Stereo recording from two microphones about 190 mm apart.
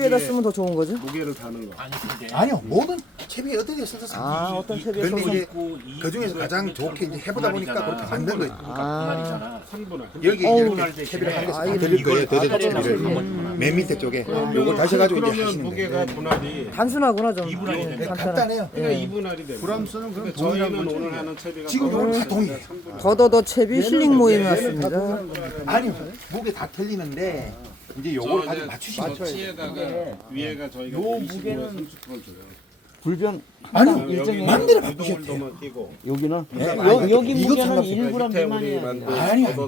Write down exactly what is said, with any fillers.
에다 쓰면 더 좋은 거죠? 무게를 다는 거. 아니 근데 아니요 모든 채비에 어떤 게 써서 아 어떤 채비에 써서 이제 그 중에서 가장 좋게 이제 해보다 보니까 그렇게 만든 거예요. 아 여기 이렇게 채비를 한 개씩 드릴 거예요. 더더 채비를 맨 밑에 쪽에 요걸 다셔가지고 이제 하시는 거예요. 분할이 단순하구나 좀. 간단해요. 그냥 이분할이 돼요. 브람스는 그럼 저희는 오늘 하는 채비가 지금 요건 다 동이에요. 더더더 채비 힐링 모임이 왔습니다. 아니요 무게 다 틀리는데. 이제 요걸 가지고 맞추시면 돼요. 위에가 저희가 요 무게는 삼십 번 줘요. 불변 아니요 만들어 바꾸셔도 돼요. 여기는 네, 여, 여기 무게는 일 그램 미만이에요. 아니요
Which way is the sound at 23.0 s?
15° left (ahead or behind).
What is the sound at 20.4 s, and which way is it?
Speech, centre (ahead or behind).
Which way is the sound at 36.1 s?
30° left (ahead or behind).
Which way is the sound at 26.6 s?
20° left (ahead or behind).